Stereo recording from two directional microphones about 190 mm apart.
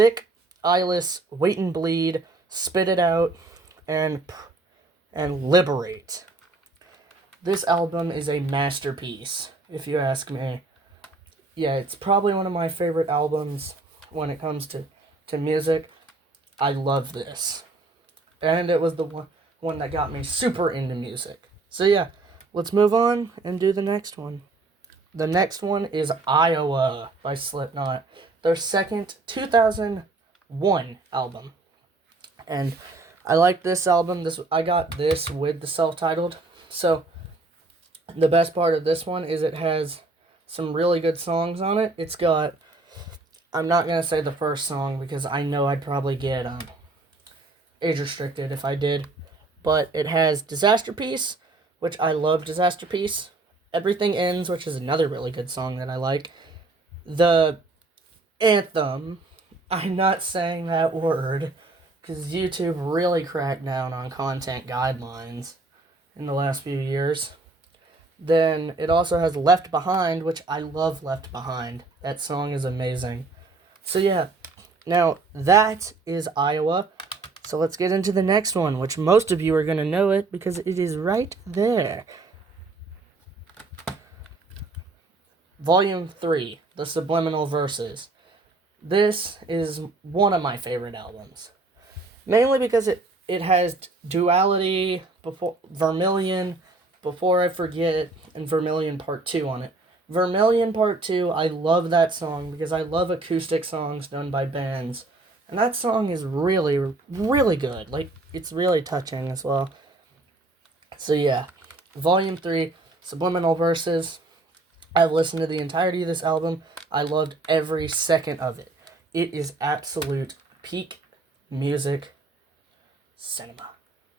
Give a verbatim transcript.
Sick, eyeless, wait and bleed, spit it out, and and liberate. This album is a masterpiece, if you ask me. Yeah, it's probably one of my favorite albums when it comes to, to music. I love this. And it was the one, one that got me super into music. So yeah, let's move on and do the next one. The next one is Iowa by Slipknot. Their second two thousand one album. And I like this album. This I got this with the self-titled. So the best part of this one is it has some really good songs on it. It's got, I'm not going to say the first song because I know I'd probably get um, age restricted if I did. But it has Disaster Piece, which I love Disaster Piece. Everything Ends, which is another really good song that I like. The Anthem, I'm not saying that word because YouTube really cracked down on content guidelines in the last few years. Then it also has Left Behind, which I love Left Behind. That song is amazing. So yeah, now that is Iowa. So let's get into the next one, which most of you are going to know it because it is right there. Volume three, The Subliminal Verses. This is one of my favorite albums. Mainly because it, it has Duality, before Vermilion, Before I Forget, and Vermilion Part two on it. Vermilion Part two, I love that song because I love acoustic songs done by bands. And that song is really, really good. Like, it's really touching as well. So yeah, Volume three, Subliminal Verses. I've listened to the entirety of this album. I loved every second of it. It is absolute peak music cinema.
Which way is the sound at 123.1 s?
25° right (ahead or behind).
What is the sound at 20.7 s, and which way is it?
Speech, 25° right (ahead or behind).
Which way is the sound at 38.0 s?
30° right (ahead or behind).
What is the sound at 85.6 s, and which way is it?
Speech, 25° right (ahead or behind).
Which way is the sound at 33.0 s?
15° right (ahead or behind).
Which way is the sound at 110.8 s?
25° right (ahead or behind).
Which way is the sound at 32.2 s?
20° right (ahead or behind).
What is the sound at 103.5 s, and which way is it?
Speech, 30° right (ahead or behind).